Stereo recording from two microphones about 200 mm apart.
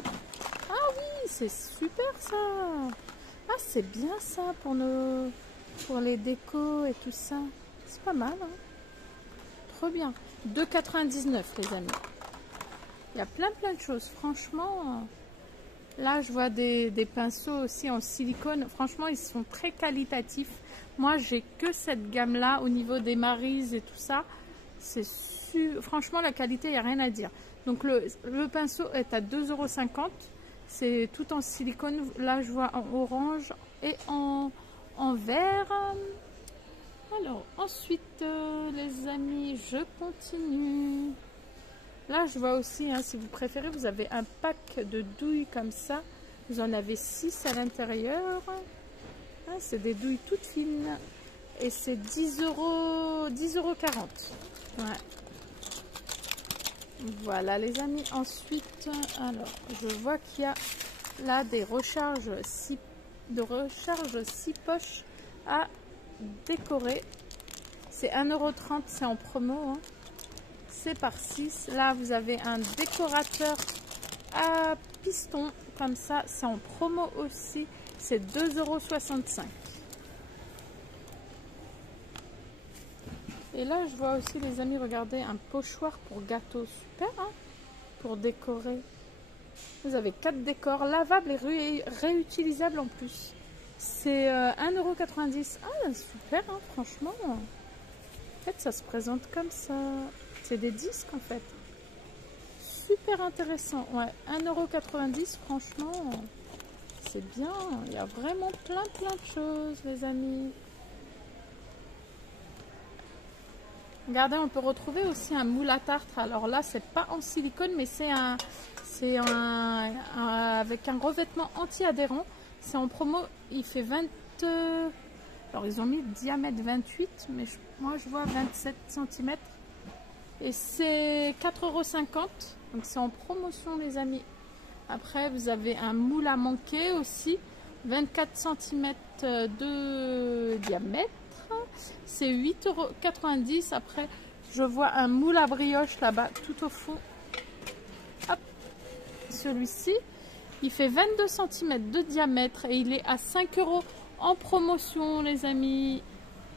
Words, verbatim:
Ah oui, c'est super ça. Ah, c'est bien ça pour nos, pour les décos et tout ça. C'est pas mal, hein. Trop bien. deux quatre-vingt-dix-neuf les amis. Il y a plein plein de choses. Franchement, là je vois des, des pinceaux aussi en silicone. Franchement, ils sont très qualitatifs. Moi, j'ai que cette gamme-là au niveau des Maryse et tout ça. C'est franchement, la qualité, il n'y a rien à dire. Donc, le, le pinceau est à deux euros cinquante. C'est tout en silicone. Là, je vois en orange et en, en vert. Alors, ensuite, euh, les amis, je continue. Là, je vois aussi, hein, si vous préférez, vous avez un pack de douilles comme ça. Vous en avez six à l'intérieur. Ah, c'est des douilles toutes fines. Et c'est dix euros quarante. Ouais. Voilà, les amis. Ensuite, alors, je vois qu'il y a là des recharges six, de recharge six poches à décorer. C'est un euro trente, c'est en promo. Hein. C'est par six. Là, vous avez un décorateur à piston. Comme ça, c'est en promo aussi. C'est deux euros soixante-cinq. Et là, je vois aussi, les amis, regardez, un pochoir pour gâteau. Super, hein, pour décorer. Vous avez quatre décors, lavables et ré réutilisables en plus. C'est euh, un euro quatre-vingt-dix. Ah, super, hein, franchement. En fait, ça se présente comme ça. C'est des disques, en fait. Super intéressant. Ouais, un euro quatre-vingt-dix, franchement, c'est bien. Il y a vraiment plein, plein de choses, les amis. Regardez, on peut retrouver aussi un moule à tartre. Alors là, c'est pas en silicone, mais c'est un, c'est un, un, avec un revêtement anti-adhérent. C'est en promo. Il fait vingt. Euh, alors ils ont mis diamètre vingt-huit, mais je, moi je vois vingt-sept centimètres. Et c'est quatre euros cinquante. Donc c'est en promotion, les amis. Après, vous avez un moule à manquer aussi, vingt-quatre centimètres de diamètre. C'est huit euros quatre-vingt-dix. Après, je vois un moule à brioche là-bas, tout au fond. Hop, celui-ci, il fait vingt-deux centimètres de diamètre et il est à cinq euros en promotion, les amis.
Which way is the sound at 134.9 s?
20° left (ahead or behind).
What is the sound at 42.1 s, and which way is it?
Speech, 20° left (ahead or behind).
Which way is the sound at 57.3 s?
15° left (ahead or behind).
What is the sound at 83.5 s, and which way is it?
Speech, 20° left (ahead or behind).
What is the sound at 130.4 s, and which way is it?
Speech, 20° left (ahead or behind).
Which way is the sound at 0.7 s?
20° left (ahead or behind).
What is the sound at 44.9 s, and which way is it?
Speech, 15° left (ahead or behind).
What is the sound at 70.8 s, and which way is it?
A woman's voice, 10° left (ahead or behind).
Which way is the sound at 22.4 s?
15° left (ahead or behind).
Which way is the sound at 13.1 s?
15° left (ahead or behind).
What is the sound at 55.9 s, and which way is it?
Typing, 25° left (ahead or behind).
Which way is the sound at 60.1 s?
15° left (ahead or behind).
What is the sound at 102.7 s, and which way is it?
A woman's voice, 15° left (ahead or behind).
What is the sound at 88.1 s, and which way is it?
A woman's voice, 15° left (ahead or behind).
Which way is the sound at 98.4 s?
15° left (ahead or behind).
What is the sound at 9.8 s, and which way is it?
Speech, 15° left (ahead or behind).